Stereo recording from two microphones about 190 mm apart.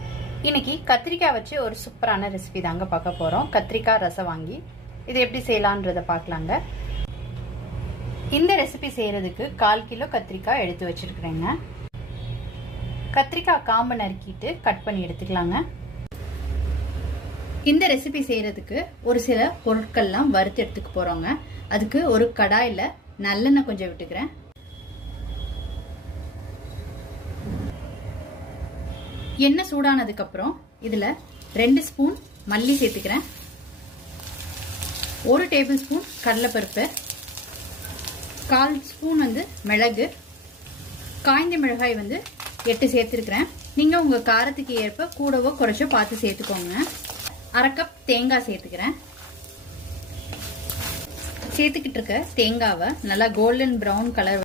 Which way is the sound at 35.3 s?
55° left (ahead or behind).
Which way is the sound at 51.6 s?
55° left (ahead or behind).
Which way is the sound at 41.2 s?
60° left (ahead or behind).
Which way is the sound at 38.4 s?
60° left (ahead or behind).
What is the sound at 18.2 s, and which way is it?
A woman's voice, 50° left (ahead or behind).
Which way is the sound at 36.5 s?
60° left (ahead or behind).